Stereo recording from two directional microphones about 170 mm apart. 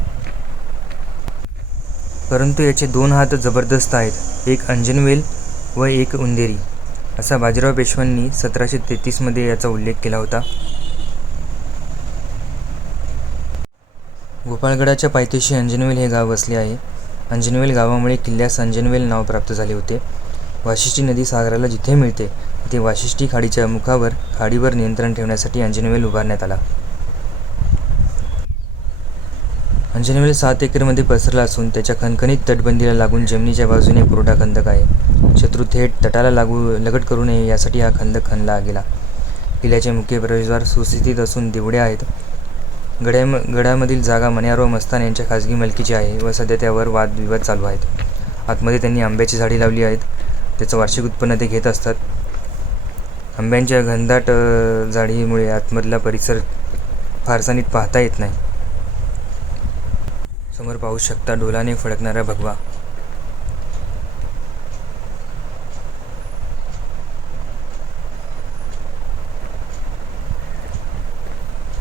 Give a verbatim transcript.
परंतु याचे दोन हात जबरदस्त आहेत, एक अंजनवेल व एक उंदेरी, असा बाजीराव पेशव्यांनी सतराशे तेहतीसमध्ये याचा उल्लेख केला होता. गोपाळगडाच्या पायथ्याशी अंजनवेल हे गाव वसले आहे. अंजनवेल गावामुळे किल्ल्यास अंजनवेल नाव प्राप्त झाले होते. वाशिष्ठी नदी सागराला जिथे मिळते तिथे वाशिष्ठी खाडीच्या मुखावर खाडीवर नियंत्रण ठेवण्यासाठी अंजनवेल उभारण्यात आला. अंजनवेल सात एकरमध्ये पसरला असून त्याच्या खणखणीत तटबंदीला लागून जमिनीच्या बाजूने कोरडा खंदक आहे. शत्रू थेट तटाला लागू लगट करू नये यासाठी हा खंदक खणला गेला. किल्ल्याचे मुख्य प्रवेशद्वार सुस्थितीत असून दिवड्या आहेत. गड्या गडामधील जागा मण्यार व मस्तान यांच्या खाजगी मालकीची आहे व सध्या त्यावर वादविवाद चालू आहेत. आतमध्ये त्यांनी आंब्याची झाडी लावली आहेत. त्याचं वार्षिक उत्पन्न ते घेत असतात. आंब्यांच्या घनदाट झाडीमुळे आतमधला परिसर फारसा नीट पाहता येत नाही. समोर पाहू शकता ढोलाने फडकणारा भगवा.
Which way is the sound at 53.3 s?
10° left (ahead or behind).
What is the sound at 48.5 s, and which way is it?
Speech, 15° left (ahead or behind).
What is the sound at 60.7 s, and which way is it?
Speech, 10° left (ahead or behind).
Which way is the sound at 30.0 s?
20° left (ahead or behind).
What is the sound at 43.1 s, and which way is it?
Speech, 15° left (ahead or behind).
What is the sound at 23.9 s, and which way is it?
Speech, 20° left (ahead or behind).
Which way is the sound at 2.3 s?
15° left (ahead or behind).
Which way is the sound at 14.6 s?
25° left (ahead or behind).